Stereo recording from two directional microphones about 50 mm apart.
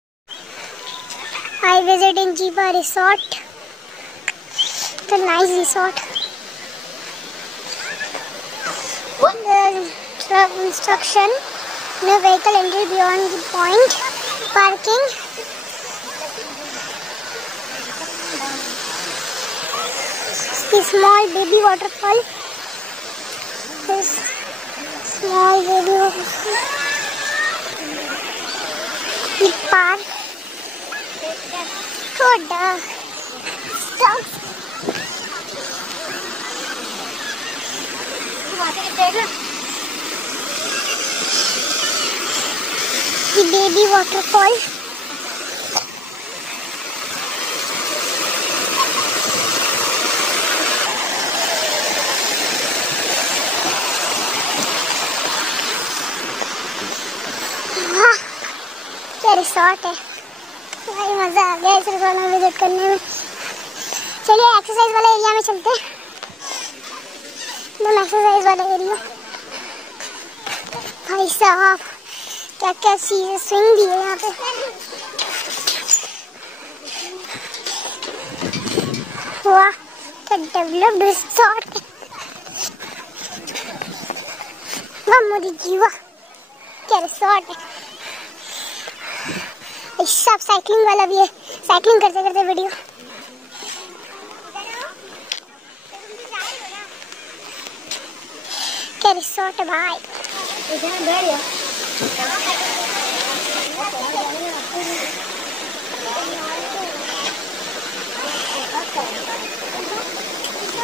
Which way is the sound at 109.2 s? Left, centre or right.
Left.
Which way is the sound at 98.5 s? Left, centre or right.
Centre.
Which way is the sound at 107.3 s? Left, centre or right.
Centre.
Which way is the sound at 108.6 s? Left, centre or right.
Centre.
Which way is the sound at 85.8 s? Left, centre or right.
Centre.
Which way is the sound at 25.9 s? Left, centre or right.
Right.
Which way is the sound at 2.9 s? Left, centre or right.
Centre.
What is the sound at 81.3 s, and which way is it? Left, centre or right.
Child singing, right.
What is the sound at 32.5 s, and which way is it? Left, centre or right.
Speech, centre.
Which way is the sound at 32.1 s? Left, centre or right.
Centre.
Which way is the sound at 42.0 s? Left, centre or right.
Centre.